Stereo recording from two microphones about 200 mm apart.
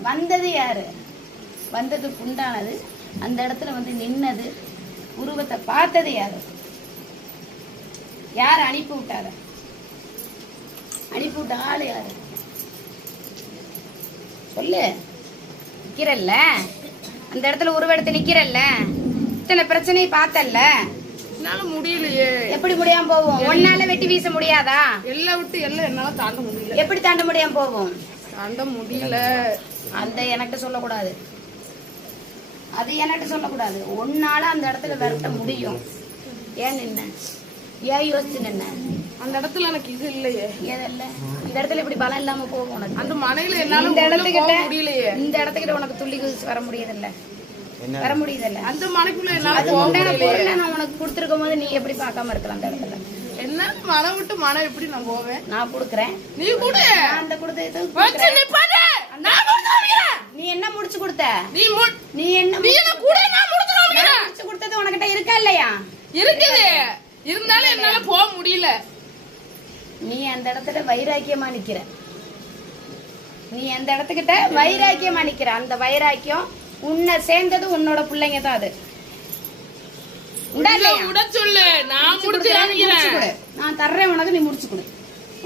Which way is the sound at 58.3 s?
10° right (ahead or behind).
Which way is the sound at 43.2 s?
15° right (ahead or behind).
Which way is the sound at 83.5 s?
20° left (ahead or behind).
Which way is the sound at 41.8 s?
5° left (ahead or behind).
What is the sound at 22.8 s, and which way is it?
A woman's voice, 15° left (ahead or behind).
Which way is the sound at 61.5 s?
10° right (ahead or behind).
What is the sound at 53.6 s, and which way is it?
A woman's voice, 15° right (ahead or behind).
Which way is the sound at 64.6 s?
10° left (ahead or behind).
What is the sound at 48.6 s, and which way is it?
A woman's voice, 10° right (ahead or behind).